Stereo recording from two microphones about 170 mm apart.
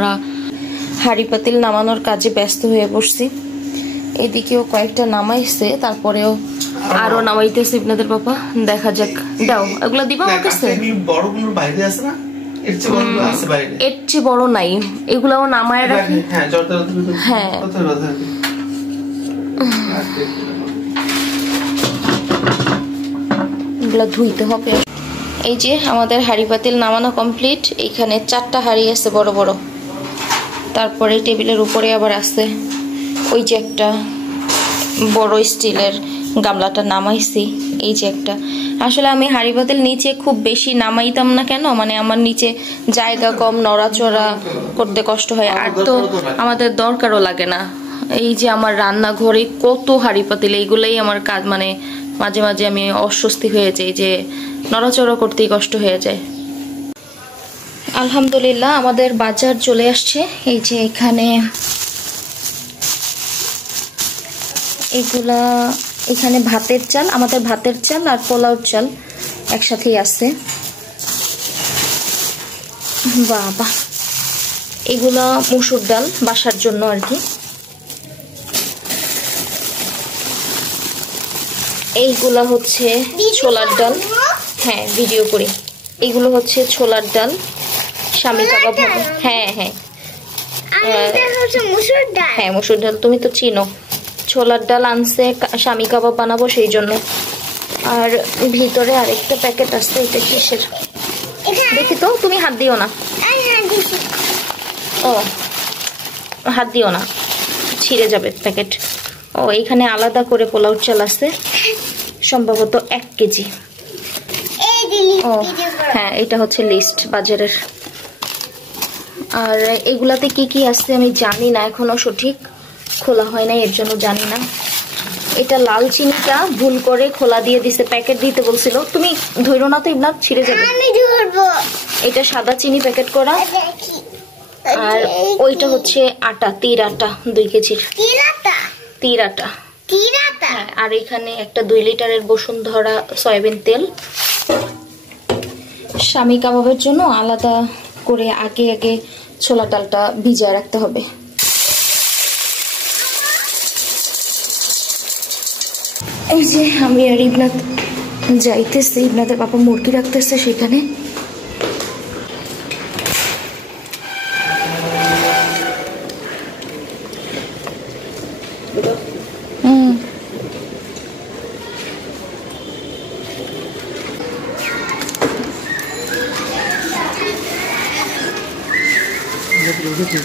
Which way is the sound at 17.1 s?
20° left (ahead or behind).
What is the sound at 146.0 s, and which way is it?
A woman's voice, 35° left (ahead or behind).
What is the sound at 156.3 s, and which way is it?
A woman's voice, 15° left (ahead or behind).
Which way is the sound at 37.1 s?
40° left (ahead or behind).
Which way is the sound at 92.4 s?
5° left (ahead or behind).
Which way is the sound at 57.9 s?
Centre (ahead or behind).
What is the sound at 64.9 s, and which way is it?
A woman's voice, 10° left (ahead or behind).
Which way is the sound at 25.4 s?
5° left (ahead or behind).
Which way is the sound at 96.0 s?
20° right (ahead or behind).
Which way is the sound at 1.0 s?
15° left (ahead or behind).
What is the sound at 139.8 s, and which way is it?
A child's voice, 90° left.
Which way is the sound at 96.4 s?
5° left (ahead or behind).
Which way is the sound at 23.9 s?
20° left (ahead or behind).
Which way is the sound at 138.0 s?
90° left.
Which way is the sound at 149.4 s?
25° left (ahead or behind).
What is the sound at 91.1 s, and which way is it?
A child's voice, 80° left.